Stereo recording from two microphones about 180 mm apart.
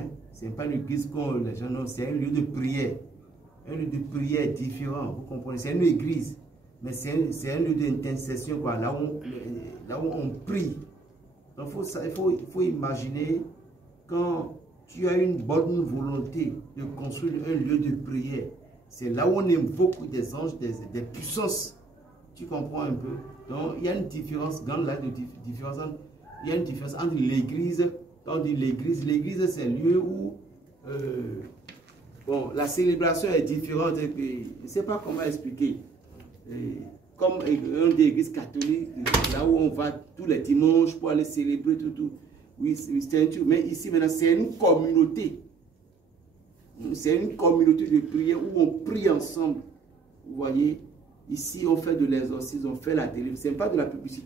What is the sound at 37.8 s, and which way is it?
A man's voice, 15° left (ahead or behind).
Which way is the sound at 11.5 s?
15° left (ahead or behind).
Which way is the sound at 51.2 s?
20° left (ahead or behind).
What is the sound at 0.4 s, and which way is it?
A man's voice, 15° left (ahead or behind).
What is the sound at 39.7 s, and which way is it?
A man's voice, 15° left (ahead or behind).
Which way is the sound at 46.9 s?
15° left (ahead or behind).